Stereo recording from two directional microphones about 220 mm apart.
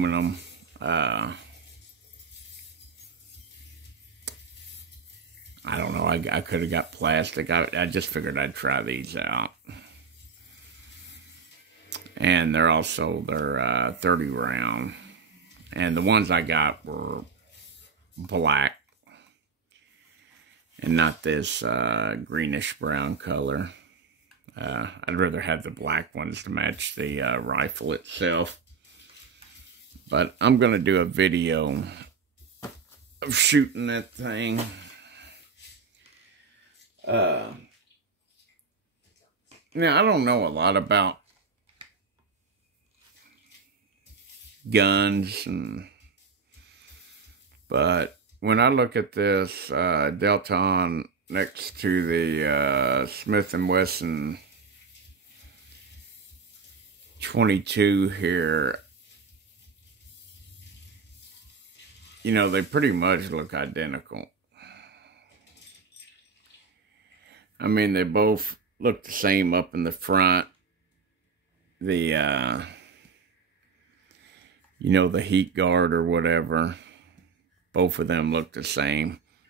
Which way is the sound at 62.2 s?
50° right (ahead or behind).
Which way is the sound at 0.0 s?
55° right (ahead or behind).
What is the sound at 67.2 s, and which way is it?
Speech, 50° right (ahead or behind).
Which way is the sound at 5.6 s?
55° right (ahead or behind).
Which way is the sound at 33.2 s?
50° right (ahead or behind).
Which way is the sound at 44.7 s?
50° right (ahead or behind).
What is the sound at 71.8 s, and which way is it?
Speech, 50° right (ahead or behind).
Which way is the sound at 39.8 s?
50° right (ahead or behind).